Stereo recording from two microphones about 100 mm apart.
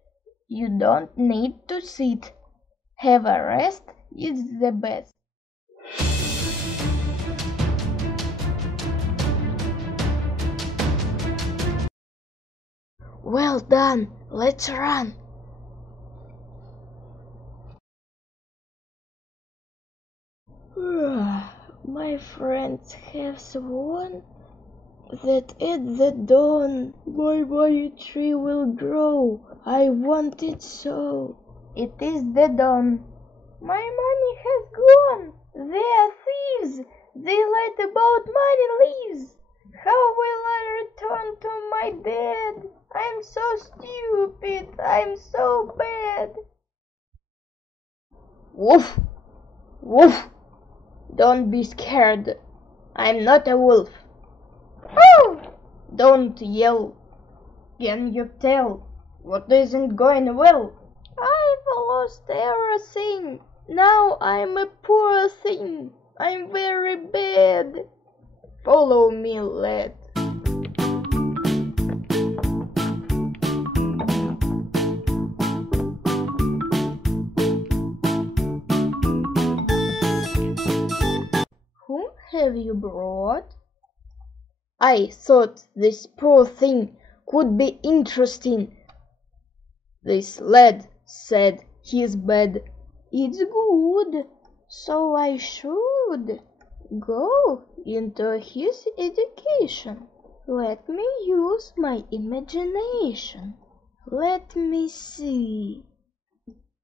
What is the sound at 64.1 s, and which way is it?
Speech, 50° left (ahead or behind).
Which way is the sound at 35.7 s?
25° left (ahead or behind).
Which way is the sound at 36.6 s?
35° left (ahead or behind).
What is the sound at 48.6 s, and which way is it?
A woman's voice, 45° left (ahead or behind).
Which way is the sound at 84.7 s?
45° left (ahead or behind).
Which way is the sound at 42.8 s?
25° left (ahead or behind).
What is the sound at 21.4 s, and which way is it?
A woman's voice, 30° left (ahead or behind).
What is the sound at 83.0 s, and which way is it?
Speech, 45° left (ahead or behind).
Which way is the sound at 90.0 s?
45° left (ahead or behind).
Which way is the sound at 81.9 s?
45° left (ahead or behind).